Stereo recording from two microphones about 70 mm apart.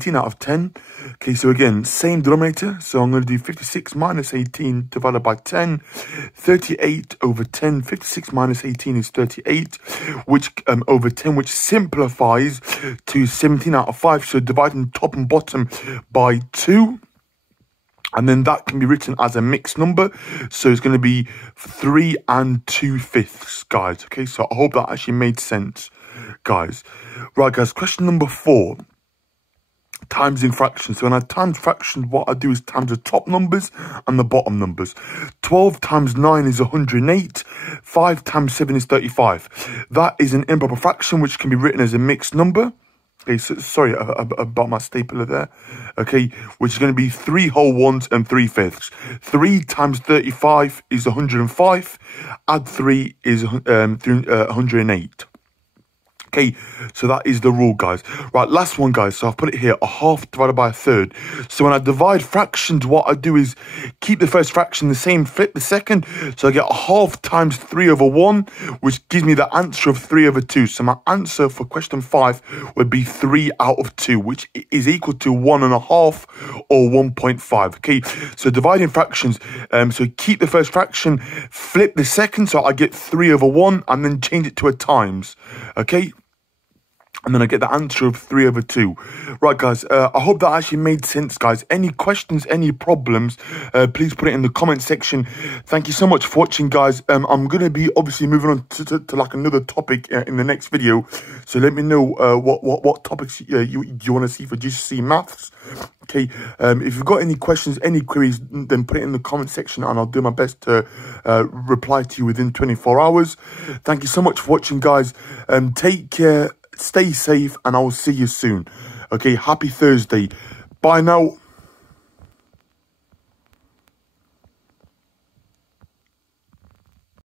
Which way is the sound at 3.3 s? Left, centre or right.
Left.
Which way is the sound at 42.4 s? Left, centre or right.
Left.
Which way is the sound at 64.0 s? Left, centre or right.
Centre.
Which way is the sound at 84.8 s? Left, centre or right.
Centre.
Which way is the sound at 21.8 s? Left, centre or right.
Centre.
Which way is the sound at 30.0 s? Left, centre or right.
Left.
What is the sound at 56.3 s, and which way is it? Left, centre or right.
Speech, left.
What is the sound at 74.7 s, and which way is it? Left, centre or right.
Speech, left.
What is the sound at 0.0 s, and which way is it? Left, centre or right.
Speech, left.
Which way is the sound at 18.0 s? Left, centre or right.
Centre.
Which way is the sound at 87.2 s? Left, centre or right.
Centre.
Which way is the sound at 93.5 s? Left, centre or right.
Centre.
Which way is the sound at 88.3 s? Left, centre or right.
Left.